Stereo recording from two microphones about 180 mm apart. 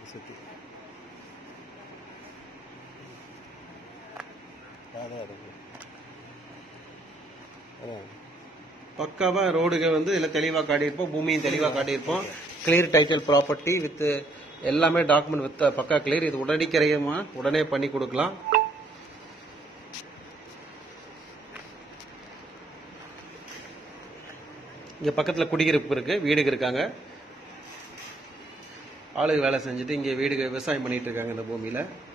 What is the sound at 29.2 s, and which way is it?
A man's voice, centre (ahead or behind).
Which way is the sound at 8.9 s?
Centre (ahead or behind).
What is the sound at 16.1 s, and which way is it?
A man's voice, 5° left (ahead or behind).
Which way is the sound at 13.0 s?
25° left (ahead or behind).